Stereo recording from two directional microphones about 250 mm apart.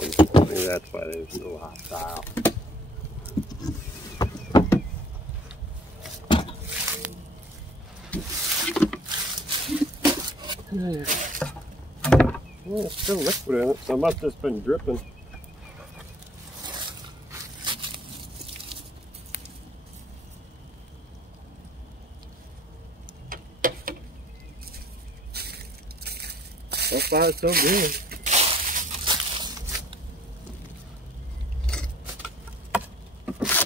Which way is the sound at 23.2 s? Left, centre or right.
Right.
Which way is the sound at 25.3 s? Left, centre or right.
Right.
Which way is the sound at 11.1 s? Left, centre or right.
Right.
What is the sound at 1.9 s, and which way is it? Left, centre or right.
Speech, centre.